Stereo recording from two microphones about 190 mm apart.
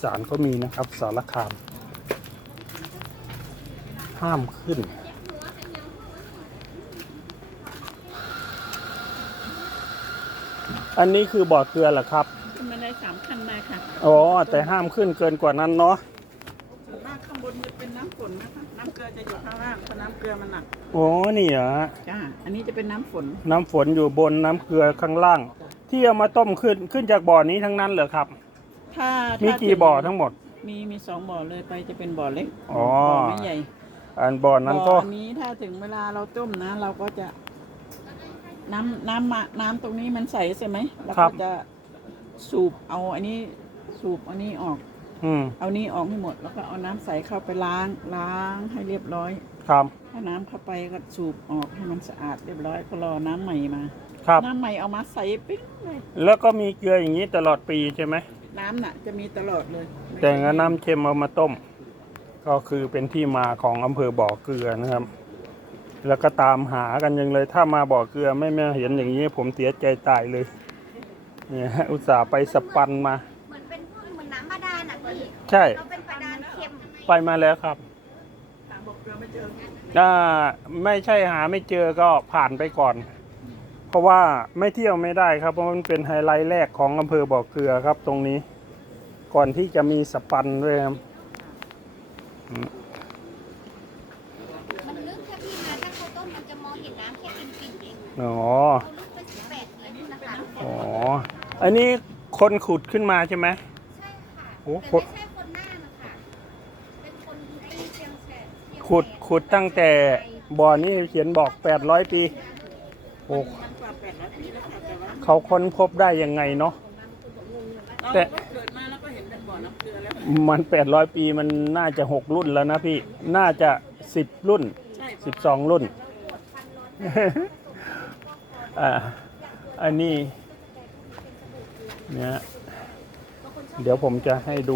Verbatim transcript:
ศาลก็มีนะครับสารคามห้ามขึ้นอันนี้คือบ่อเกลือเหรอครับขึ้นมาได้สามคันได้ค่ะอ๋อแต่ห้ามขึ้นเกินกว่านั้นเนาะส่วนมากข้างบนมันเป็นน้ำฝนนะคะน้ำเกลือจะอยู่ข้างล่างเพราะน้ำเกลือมันหนักโอ้นี่เหรอจ้าอันนี้จะเป็นน้ำฝนน้ำฝนอยู่บนน้ำเกลือข้างล่างที่เอามาต้มขึ้นขึ้นจากบ่อนี้ทั้งนั้นเหรอครับถ้ามีกี่บ่อทั้งหมดมีมีสองบ่อเลยไปจะเป็นบ่อเล็กอ๋อบ่อไม่ใหญ่อันบ่อนั้นก็บ่อนี้ถ้าถึงเวลาเราต้มนะเราก็จะน้ำน้ำมาน้ำตรงนี้มันใสใช่ไหมเราก็จะสูบเอาอันนี้สูบอันนี้ออกอืมเอานี้ออกให้หมดแล้วก็เอาน้ำใสเข้าไปล้างล้างให้เรียบร้อยครับถ้าน้ำเข้าไปก็สูบออกให้มันสะอาดเรียบร้อยก็รอน้ำใหม่มาครับน้ำใหม่เอามาใสปิ๊งเลยแล้วก็มีเกลืออย่างนี้ตลอดปีใช่ไหมน้ำน่ะจะมีตลอดเลยแต่น้ำเค็มเอามาต้มก็คือเป็นที่มาของอำเภอบ่อเกลือนะครับแล้วก็ตามหากันยังเลยถ้ามาบ่อเกลือไม่ไม่เห็นอย่างนี้ผมเสียใจตายเลยเนี่ยอุตส่าห์ไปสปันมาเหมือนเป็นเหมือนน้ำบาดาลอ่ะพี่ใช่เราเป็นบาดาลเค็มไปมาแล้วครับหาบ่อเกลือไม่เจออ่าไม่ใช่หาไม่เจอก็ผ่านไปก่อนเพราะว่าไม่เที่ยวไม่ได้ครับเพราะมันเป็นไฮไลท์แรกของอำเภอบ่อเกลือครับตรงนี้ก่อนที่จะมีสปันด้วยครับมันลึกแค่พี่นะถ้าเขาต้มมันจะมองเห็นน้ำแค่ปิ่นๆเองอ๋อลึกไปสิบแปดเมตรนะคะอ๋ออันนี้คนขุดขึ้นมาใช่ไหมใช่ค่ะแต่ไม่ใช่คนหน้านะคะเป็นคนไอ้เชียงแสนขุดขุดตั้งแต่บ่อนี้เขียนบอกแปดร้อยปีโอ้เขาค้นพบได้ยังไงเนาะแต่เกิดมาแล้วก็เห็นเป็นบ่อน้ำเกลือแล้วมันแปดร้อยปีมันน่าจะหกรุ่นแล้วนะพี่น่าจะสิบรุ่นสิบสองรุ่นอ่าอันนี้เนี่ยเดี๋ยวผมจะให้ดู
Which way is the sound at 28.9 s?
30° right (ahead or behind).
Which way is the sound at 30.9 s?
30° right (ahead or behind).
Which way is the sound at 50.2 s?
35° right (ahead or behind).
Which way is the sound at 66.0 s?
10° left (ahead or behind).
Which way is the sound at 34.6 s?
30° right (ahead or behind).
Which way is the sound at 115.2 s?
20° left (ahead or behind).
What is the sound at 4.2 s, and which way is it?
Speech, 15° left (ahead or behind).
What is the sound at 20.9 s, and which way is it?
Speech, 15° left (ahead or behind).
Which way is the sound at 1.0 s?
10° left (ahead or behind).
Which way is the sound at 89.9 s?
20° left (ahead or behind).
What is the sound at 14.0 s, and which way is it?
Speech, 20° left (ahead or behind).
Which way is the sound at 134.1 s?
25° left (ahead or behind).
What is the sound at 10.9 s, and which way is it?
Speech, 25° left (ahead or behind).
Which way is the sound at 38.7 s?
35° right (ahead or behind).